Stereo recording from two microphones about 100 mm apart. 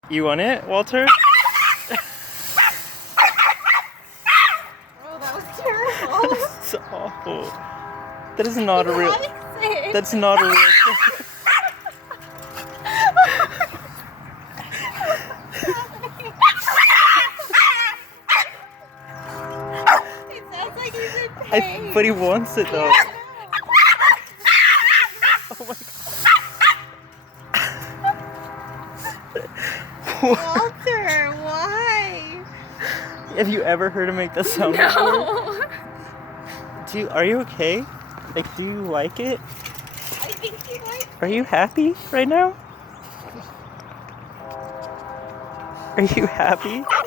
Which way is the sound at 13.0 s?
15° right (ahead or behind).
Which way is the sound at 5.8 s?
5° right (ahead or behind).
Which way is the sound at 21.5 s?
20° right (ahead or behind).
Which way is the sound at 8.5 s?
20° right (ahead or behind).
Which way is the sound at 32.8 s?
40° right (ahead or behind).